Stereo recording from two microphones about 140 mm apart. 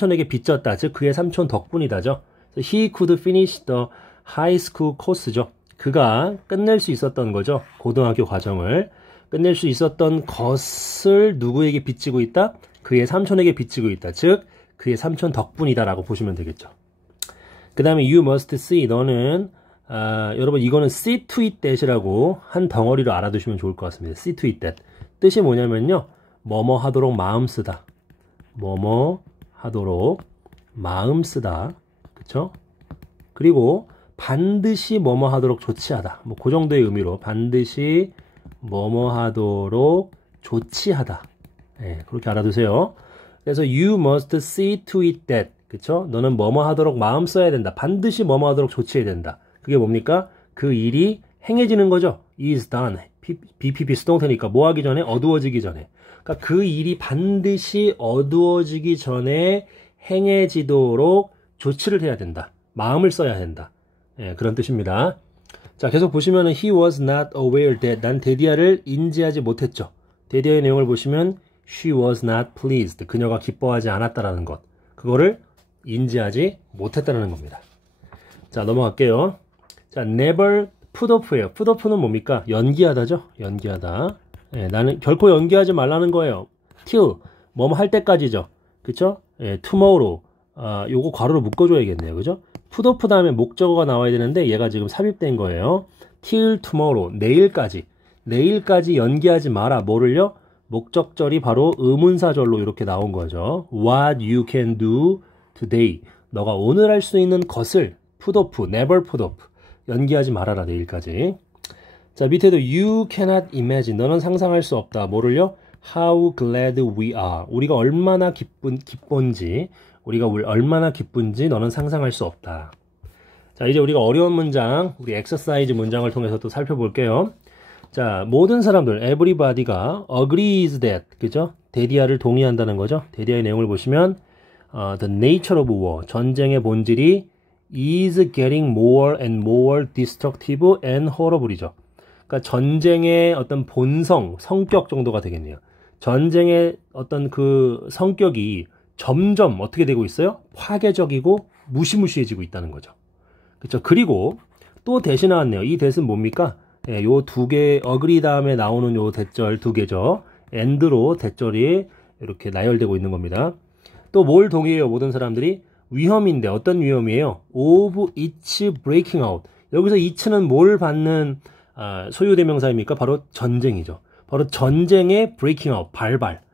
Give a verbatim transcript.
삼촌에게 빚졌다. 즉 그의 삼촌 덕분이다죠. He could finish the high school course죠. 그가 끝낼 수 있었던 거죠. 고등학교 과정을 끝낼 수 있었던 것을 누구에게 빚지고 있다? 그의 삼촌에게 빚지고 있다. 즉 그의 삼촌 덕분이다 라고 보시면 되겠죠. 그 다음에 you must see. 너는 아, 여러분 이거는 see to it that이라고 한 덩어리로 알아두시면 좋을 것 같습니다. see to it that. 뜻이 뭐냐면요. 뭐뭐 하도록 마음 쓰다. 뭐뭐 하도록 마음 쓰다. 그쵸? 그리고 반드시 뭐뭐 하도록 조치하다. 뭐 그 정도의 의미로 반드시 뭐뭐 하도록 조치하다. 예, 그렇게 알아두세요. 그래서 you must see to it that. 그쵸? 너는 뭐뭐 하도록 마음 써야 된다. 반드시 뭐뭐 하도록 조치해야 된다. 그게 뭡니까? 그 일이 행해지는 거죠. is done. 비피피 수동태니까 뭐 하기 전에? 어두워지기 전에. 그러니까 그 일이 반드시 어두워지기 전에 행해지도록 조치를 해야 된다. 마음을 써야 된다. 예, 그런 뜻입니다. 자, 계속 보시면은 he was not aware that. 난 데디아를 인지하지 못했죠. 데디아의 내용을 보시면 she was not pleased. 그녀가 기뻐하지 않았다라는 것. 그거를 인지하지 못했다는 겁니다. 자, 넘어갈게요. 자, never put off예요. put off는 뭡니까? 연기하다죠. 연기하다. 예, 나는 결코 연기하지 말라는 거예요. till 뭐뭐 할 때까지죠. 그쵸? 예, tomorrow. 아, 요거 괄호로 묶어줘야겠네요. 그죠? put off 다음에 목적어가 나와야 되는데 얘가 지금 삽입된 거예요. till tomorrow. 내일까지. 내일까지 연기하지 마라. 뭐를요? 목적절이 바로 의문사절로 이렇게 나온 거죠. What you can do today. 너가 오늘 할 수 있는 것을 put off, never put off. 연기하지 말아라, 내일까지. 자, 밑에도 you cannot imagine. 너는 상상할 수 없다. 뭐를요? How glad we are. 우리가 얼마나 기쁜, 기쁜지, 우리가 얼마나 기쁜지 너는 상상할 수 없다. 자, 이제 우리가 어려운 문장, 우리 엑서사이즈 문장을 통해서 또 살펴볼게요. 자, 모든 사람들, everybody가 agrees that, 그죠? 데디아를 동의한다는 거죠. 데디아의 내용을 보시면 uh, the nature of war, 전쟁의 본질이 is getting more and more destructive and horrible이죠. 그러니까 전쟁의 어떤 본성, 성격 정도가 되겠네요. 전쟁의 어떤 그 성격이 점점 어떻게 되고 있어요? 파괴적이고 무시무시해지고 있다는 거죠. 그렇죠? 그리고 또 대시 나왔네요. 이 대시는 뭡니까? 예, 요 두 개, agree 다음에 나오는 요 대절 두 개죠. and로 대절이 이렇게 나열되고 있는 겁니다. 또 뭘 동의해요? 모든 사람들이 위험인데 어떤 위험이에요? of its breaking out. 여기서 it는 뭘 받는 아, 소유대명사입니까? 바로 전쟁이죠. 바로 전쟁의 breaking out, 발발.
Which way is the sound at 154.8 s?
15° left (ahead or behind).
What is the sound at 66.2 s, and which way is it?
Speech, 30° left (ahead or behind).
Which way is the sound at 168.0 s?
20° left (ahead or behind).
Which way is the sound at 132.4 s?
25° left (ahead or behind).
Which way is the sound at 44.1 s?
20° left (ahead or behind).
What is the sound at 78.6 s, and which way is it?
Speech, 25° left (ahead or behind).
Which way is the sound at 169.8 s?
10° left (ahead or behind).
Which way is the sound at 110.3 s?
25° left (ahead or behind).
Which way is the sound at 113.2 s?
35° left (ahead or behind).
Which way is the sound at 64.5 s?
5° left (ahead or behind).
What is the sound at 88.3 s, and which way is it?
Speech, 20° left (ahead or behind).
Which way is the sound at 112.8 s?
25° left (ahead or behind).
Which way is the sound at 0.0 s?
20° left (ahead or behind).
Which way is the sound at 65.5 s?
30° left (ahead or behind).